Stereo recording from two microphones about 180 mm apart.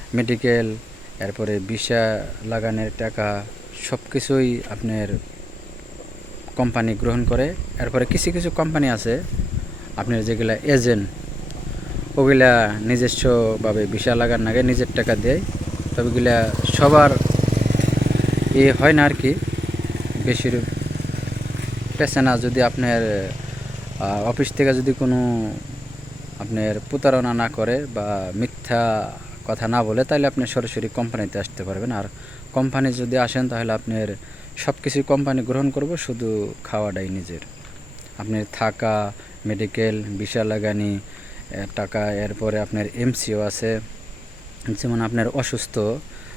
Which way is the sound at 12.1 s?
5° right (ahead or behind).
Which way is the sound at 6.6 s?
5° right (ahead or behind).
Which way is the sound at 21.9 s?
5° right (ahead or behind).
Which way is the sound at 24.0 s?
5° right (ahead or behind).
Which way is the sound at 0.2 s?
10° right (ahead or behind).